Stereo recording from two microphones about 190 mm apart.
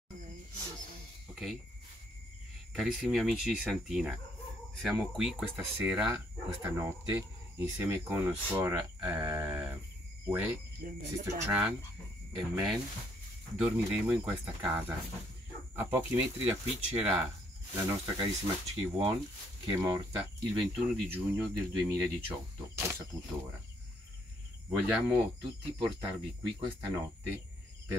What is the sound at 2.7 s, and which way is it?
Speech, centre (ahead or behind).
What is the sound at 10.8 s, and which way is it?
Speech, 45° right (ahead or behind).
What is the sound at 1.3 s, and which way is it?
Cricket, centre (ahead or behind).